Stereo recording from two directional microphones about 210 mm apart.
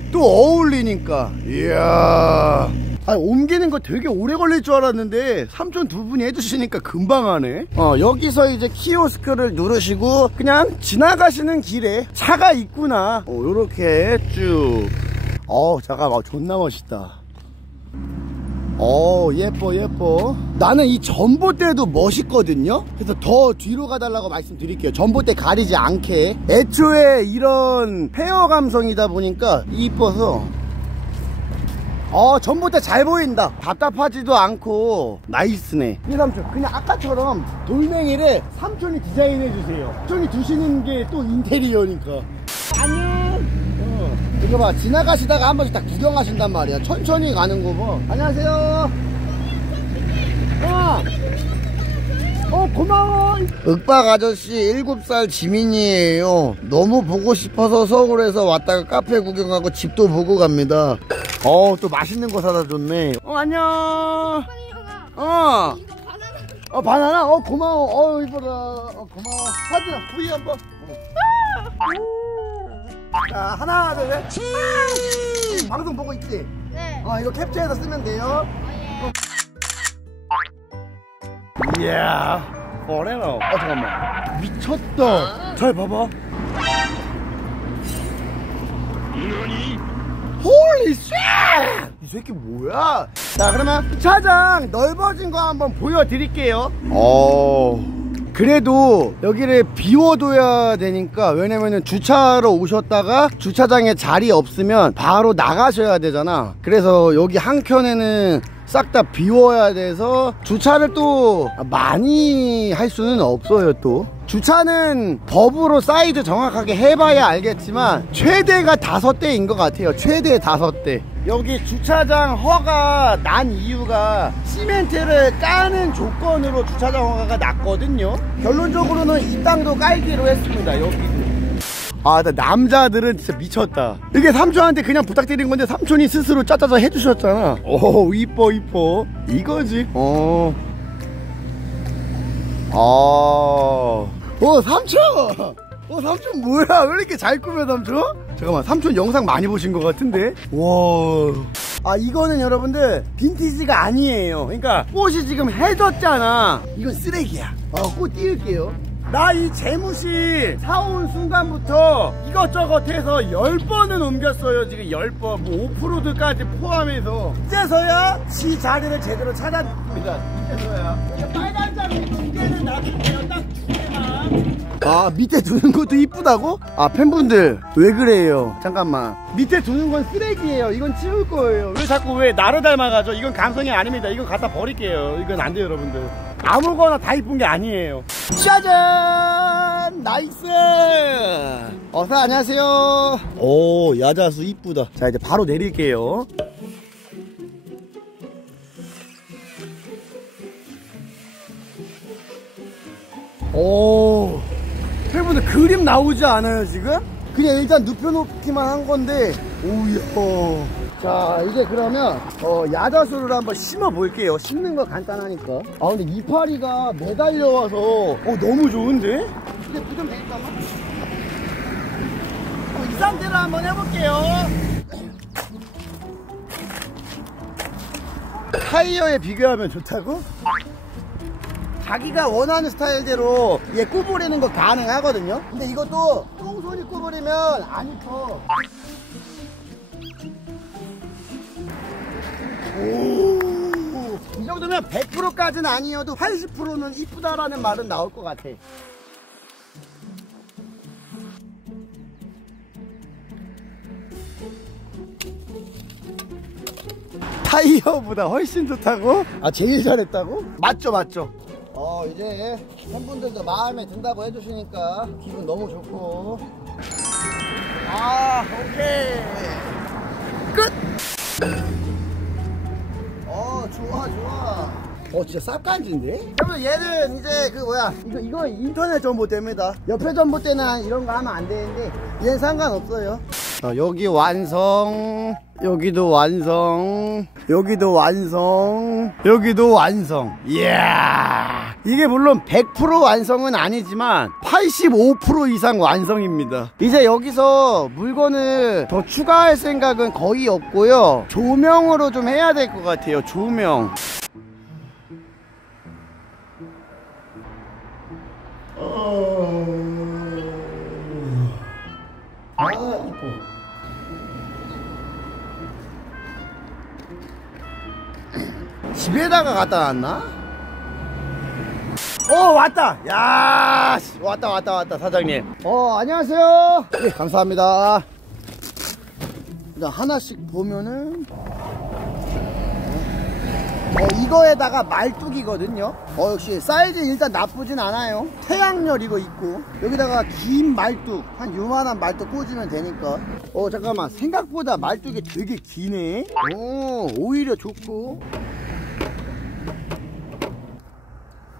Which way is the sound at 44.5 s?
25° right (ahead or behind).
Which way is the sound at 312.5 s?
Centre (ahead or behind).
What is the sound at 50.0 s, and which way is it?
Boat, 55° right (ahead or behind).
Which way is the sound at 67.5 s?
20° left (ahead or behind).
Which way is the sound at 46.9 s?
25° right (ahead or behind).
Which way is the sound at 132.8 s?
10° right (ahead or behind).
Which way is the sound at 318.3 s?
15° right (ahead or behind).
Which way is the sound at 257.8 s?
20° left (ahead or behind).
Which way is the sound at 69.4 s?
Centre (ahead or behind).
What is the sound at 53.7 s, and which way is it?
Speech, 5° right (ahead or behind).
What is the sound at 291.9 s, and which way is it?
Speech, 10° right (ahead or behind).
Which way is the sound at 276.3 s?
10° left (ahead or behind).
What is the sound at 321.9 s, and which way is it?
Speech, centre (ahead or behind).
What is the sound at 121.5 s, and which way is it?
Speech, 10° left (ahead or behind).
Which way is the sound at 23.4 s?
25° right (ahead or behind).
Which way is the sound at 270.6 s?
10° left (ahead or behind).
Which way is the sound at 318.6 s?
Centre (ahead or behind).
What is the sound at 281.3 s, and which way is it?
Speech, 15° left (ahead or behind).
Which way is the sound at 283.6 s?
Centre (ahead or behind).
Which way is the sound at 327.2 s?
25° right (ahead or behind).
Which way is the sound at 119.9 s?
15° right (ahead or behind).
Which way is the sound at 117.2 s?
Centre (ahead or behind).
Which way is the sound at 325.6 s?
20° right (ahead or behind).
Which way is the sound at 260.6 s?
5° left (ahead or behind).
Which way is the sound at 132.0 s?
10° left (ahead or behind).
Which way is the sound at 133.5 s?
Centre (ahead or behind).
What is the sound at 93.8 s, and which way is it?
Speech, 10° right (ahead or behind).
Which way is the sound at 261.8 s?
30° right (ahead or behind).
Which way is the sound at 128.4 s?
15° left (ahead or behind).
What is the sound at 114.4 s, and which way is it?
Speech, 15° left (ahead or behind).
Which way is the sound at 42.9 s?
30° right (ahead or behind).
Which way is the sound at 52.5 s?
20° right (ahead or behind).